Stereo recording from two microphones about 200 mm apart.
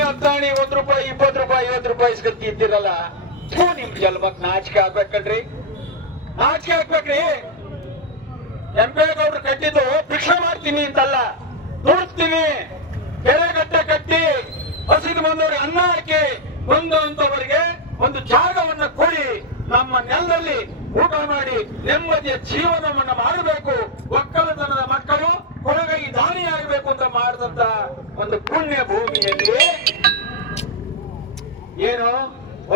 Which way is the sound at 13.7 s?
55° right (ahead or behind).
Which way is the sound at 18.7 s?
50° right (ahead or behind).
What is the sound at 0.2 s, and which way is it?
Speech, 45° right (ahead or behind).